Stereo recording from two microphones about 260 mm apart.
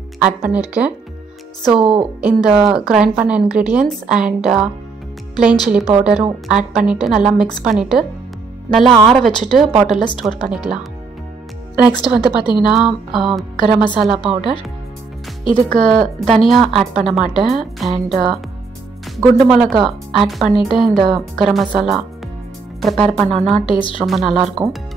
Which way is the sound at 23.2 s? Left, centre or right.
Right.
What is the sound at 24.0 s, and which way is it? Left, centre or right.
Speech, centre.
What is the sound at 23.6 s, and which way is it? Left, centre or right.
A woman's voice, centre.